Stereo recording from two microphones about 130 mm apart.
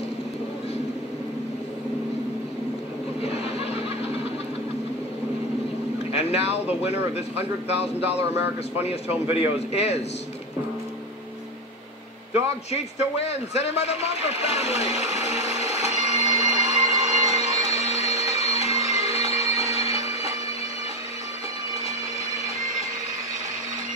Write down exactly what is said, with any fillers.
And now the winner of this one hundred thousand dollar America's Funniest Home Videos is... Dog Cheats to Win, sent in by the Munger family.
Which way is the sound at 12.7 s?
55° left (ahead or behind).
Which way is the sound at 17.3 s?
55° left (ahead or behind).